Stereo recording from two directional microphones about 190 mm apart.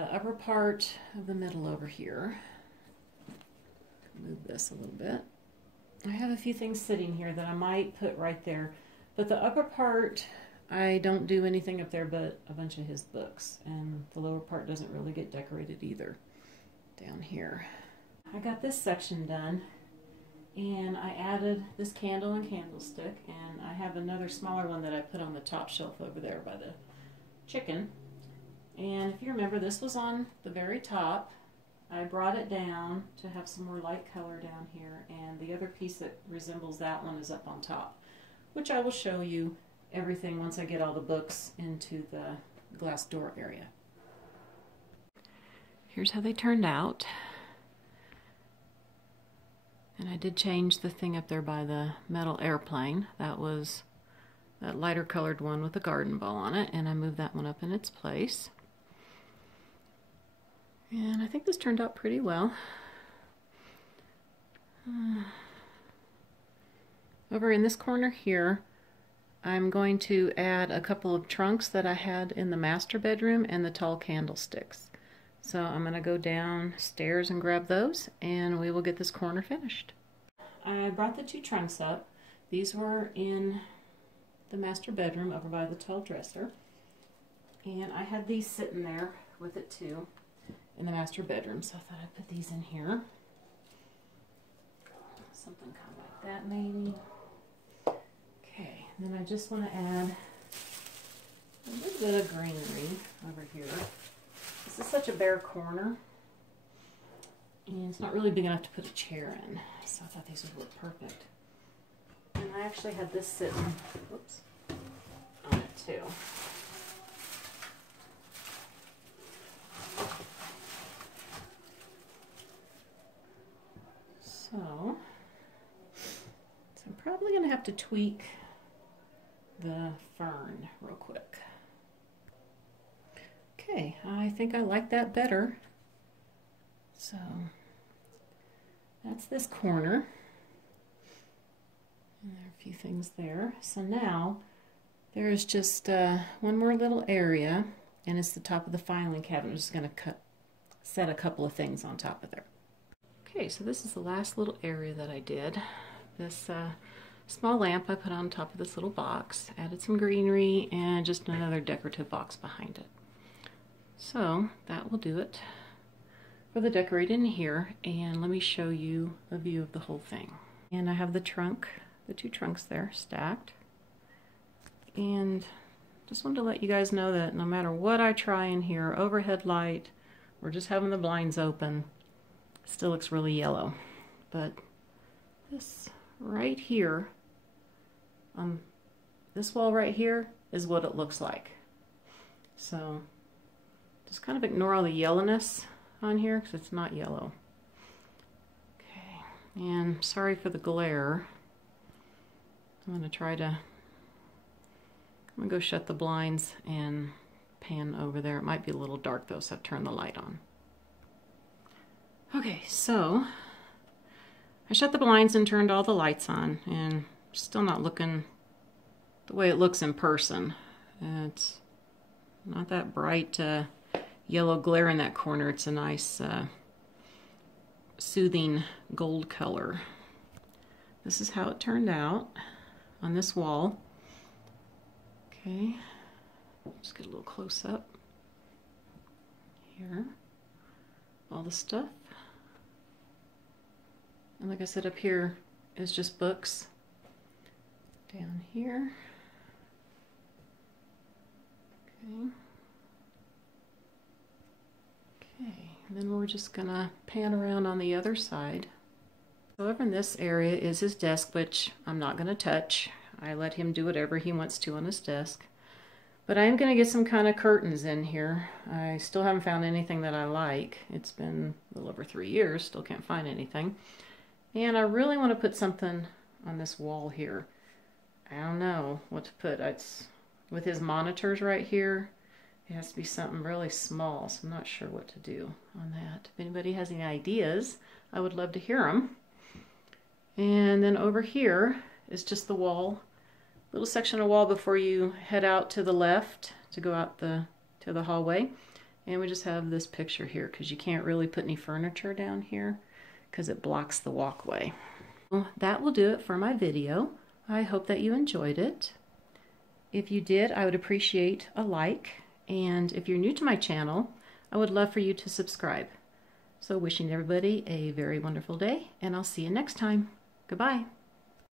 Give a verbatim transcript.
The upper part of the middle over here. Move this a little bit. I have a few things sitting here that I might put right there, but the upper part, I don't do anything up there but a bunch of his books, and the lower part doesn't really get decorated either down here. I got this section done, and I added this candle and candlestick, and I have another smaller one that I put on the top shelf over there by the chicken. And if you remember, this was on the very top. I brought it down to have some more light color down here, and the other piece that resembles that one is up on top, which I will show you everything once I get all the books into the glass door area. Here's how they turned out. And I did change the thing up there by the metal airplane. That was that lighter colored one with a garden ball on it, and I moved that one up in its place. And I think this turned out pretty well. Uh, over in this corner here, I'm going to add a couple of trunks that I had in the master bedroom and the tall candlesticks. So I'm going to go downstairs and grab those, and we will get this corner finished. I brought the two trunks up. These were in the master bedroom over by the tall dresser. And I had these sitting there with it too in the master bedroom, so I thought I'd put these in here. Something kind of like that maybe. Okay, and then I just want to add a little bit of greenery over here. This is such a bare corner, and it's not really big enough to put a chair in, so I thought these would work perfect. And I actually had this sitting, whoops, on it too. So, so I'm probably going to have to tweak the fern real quick. Okay, I think I like that better. So, that's this corner. And there are a few things there. So now, there's just uh, one more little area, and it's the top of the filing cabinet. I'm just going to cut, set a couple of things on top of there. Okay, so this is the last little area that I did. This uh, small lamp I put on top of this little box, added some greenery, and just another decorative box behind it. So that will do it for the decorating here, and let me show you a view of the whole thing. And I have the trunk, the two trunks there stacked. And just wanted to let you guys know that no matter what I try in here, overhead light, or just having the blinds open, it still looks really yellow. But this right here, um, this wall right here is what it looks like. So just kind of ignore all the yellowness on here because it's not yellow. Okay, and sorry for the glare. I'm going to try to, I'm going to go shut the blinds and pan over there. It might be a little dark though, so I've turned the light on. Okay, so I shut the blinds and turned all the lights on, and still not looking the way it looks in person. It's not that bright uh, yellow glare in that corner. It's a nice uh, soothing gold color. This is how it turned out on this wall. Okay, let's get a little close up here. All the stuff. And like I said, up here is just books. Down here. Okay. Okay, and then we're just gonna pan around on the other side. So over in this area is his desk, which I'm not gonna touch. I let him do whatever he wants to on his desk. But I am gonna get some kind of curtains in here. I still haven't found anything that I like. It's been a little over three years, still can't find anything. And I really want to put something on this wall here. I don't know what to put. It's with his monitors right here. It has to be something really small, so I'm not sure what to do on that. If anybody has any ideas, I would love to hear them. And then over here is just the wall, little section of wall before you head out to the left to go out the to the hallway. And we just have this picture here because you can't really put any furniture down here because it blocks the walkway. Well, that will do it for my video. I hope that you enjoyed it. If you did, I would appreciate a like, and if you're new to my channel, I would love for you to subscribe. So wishing everybody a very wonderful day, and I'll see you next time. Goodbye.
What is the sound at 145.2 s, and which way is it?
Speech, 50° right (ahead or behind).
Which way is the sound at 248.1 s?
5° right (ahead or behind).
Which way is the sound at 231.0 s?
5° right (ahead or behind).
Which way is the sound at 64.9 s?
Centre (ahead or behind).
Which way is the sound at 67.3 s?
Centre (ahead or behind).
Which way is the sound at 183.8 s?
10° right (ahead or behind).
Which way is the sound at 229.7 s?
5° right (ahead or behind).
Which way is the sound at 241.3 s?
Centre (ahead or behind).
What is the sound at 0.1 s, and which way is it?
A woman's voice, 50° right (ahead or behind).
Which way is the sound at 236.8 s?
5° right (ahead or behind).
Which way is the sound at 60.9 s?
Centre (ahead or behind).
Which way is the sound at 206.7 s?
Centre (ahead or behind).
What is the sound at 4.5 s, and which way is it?
A woman's voice, 50° right (ahead or behind).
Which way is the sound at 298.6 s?
Centre (ahead or behind).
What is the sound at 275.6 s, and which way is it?
Speech, 5° right (ahead or behind).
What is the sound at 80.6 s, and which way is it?
Speech, 35° right (ahead or behind).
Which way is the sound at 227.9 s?
5° right (ahead or behind).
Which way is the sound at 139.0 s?
45° right (ahead or behind).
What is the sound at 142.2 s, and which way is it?
Speech, 45° right (ahead or behind).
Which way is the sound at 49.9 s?
5° right (ahead or behind).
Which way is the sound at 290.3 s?
Centre (ahead or behind).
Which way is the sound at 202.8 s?
5° right (ahead or behind).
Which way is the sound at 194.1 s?
10° right (ahead or behind).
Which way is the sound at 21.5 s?
25° right (ahead or behind).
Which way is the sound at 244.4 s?
5° right (ahead or behind).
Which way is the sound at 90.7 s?
30° right (ahead or behind).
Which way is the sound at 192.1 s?
10° right (ahead or behind).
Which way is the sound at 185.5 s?
10° right (ahead or behind).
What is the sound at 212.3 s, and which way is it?
A woman's voice, 5° right (ahead or behind).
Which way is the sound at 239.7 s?
5° right (ahead or behind).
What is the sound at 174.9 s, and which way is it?
A woman's voice, 10° right (ahead or behind).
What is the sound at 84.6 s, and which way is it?
Speech, 40° right (ahead or behind).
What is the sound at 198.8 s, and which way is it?
Speech, 10° right (ahead or behind).